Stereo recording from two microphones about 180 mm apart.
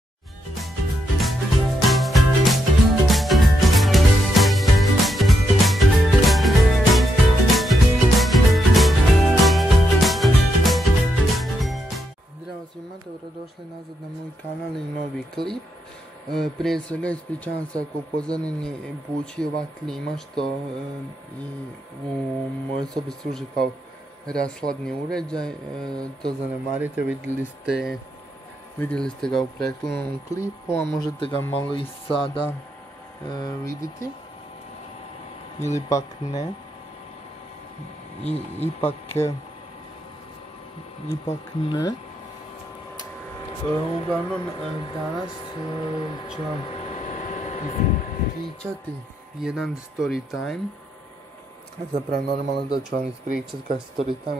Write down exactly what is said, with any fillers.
Zdravo svima, dobrodošli nazad na moj kanal i novi klip. E, prije svega ispričavam se ako u pozadini buči ova klima što e, i u mojoj sobi služi kao rashladni uređaj. E, to zanemarite, vidjeli ste, vidjeli ste ga u prethodnom klipu, a možete ga malo i sada e, vidjeti. Ili pak ne. I, ipak, e, ipak ne. Uglavnom, danas ću vam ispričati jedan story time. Zapravo normalno da ću vam ispričati kaj story time,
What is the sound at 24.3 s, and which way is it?
Speech, 5° left (ahead or behind).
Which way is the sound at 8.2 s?
Centre (ahead or behind).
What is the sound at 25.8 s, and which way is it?
Speech, 25° right (ahead or behind).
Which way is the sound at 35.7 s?
20° left (ahead or behind).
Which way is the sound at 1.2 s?
Centre (ahead or behind).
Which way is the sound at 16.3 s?
Centre (ahead or behind).